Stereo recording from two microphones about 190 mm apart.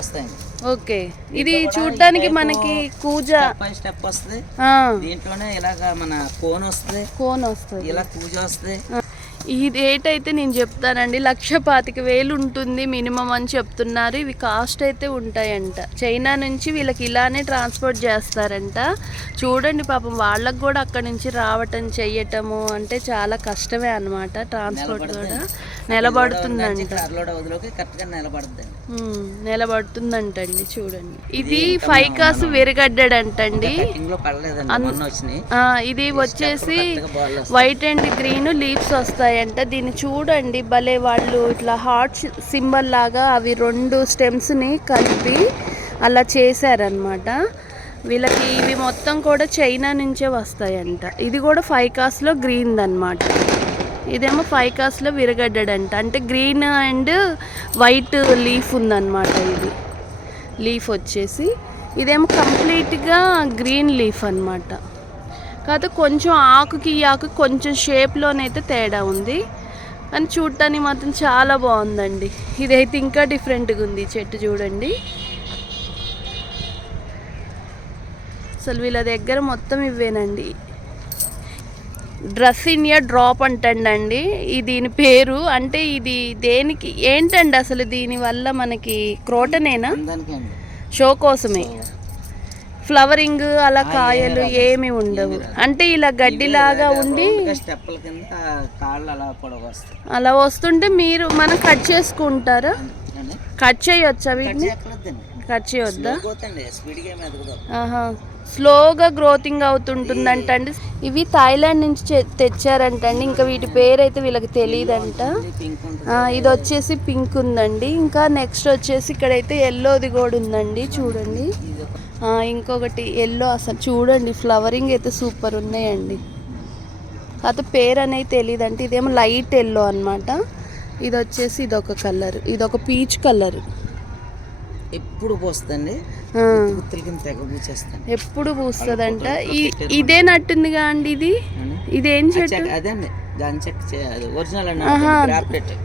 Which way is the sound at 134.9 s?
65° left (ahead or behind).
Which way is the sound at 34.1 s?
55° right (ahead or behind).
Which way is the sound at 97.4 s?
60° left (ahead or behind).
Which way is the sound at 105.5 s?
10° left (ahead or behind).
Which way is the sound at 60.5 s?
5° left (ahead or behind).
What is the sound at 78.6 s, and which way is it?
Speech, 5° left (ahead or behind).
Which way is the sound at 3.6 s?
60° left (ahead or behind).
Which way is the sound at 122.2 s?
5° left (ahead or behind).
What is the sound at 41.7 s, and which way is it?
Speech, 5° left (ahead or behind).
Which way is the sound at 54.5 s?
5° left (ahead or behind).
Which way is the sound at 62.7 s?
10° left (ahead or behind).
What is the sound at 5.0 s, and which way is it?
Speech, 65° left (ahead or behind).